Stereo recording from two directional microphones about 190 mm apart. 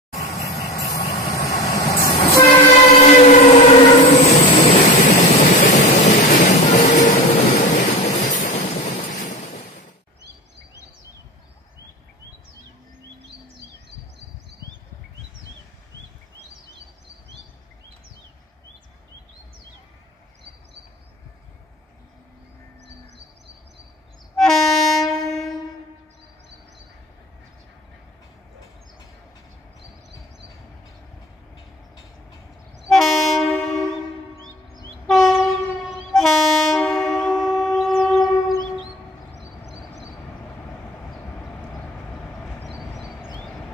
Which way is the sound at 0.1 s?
15° left (ahead or behind).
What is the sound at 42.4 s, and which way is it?
Vehicle, centre (ahead or behind).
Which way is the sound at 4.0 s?
35° left (ahead or behind).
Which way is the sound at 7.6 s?
40° left (ahead or behind).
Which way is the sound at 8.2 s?
40° left (ahead or behind).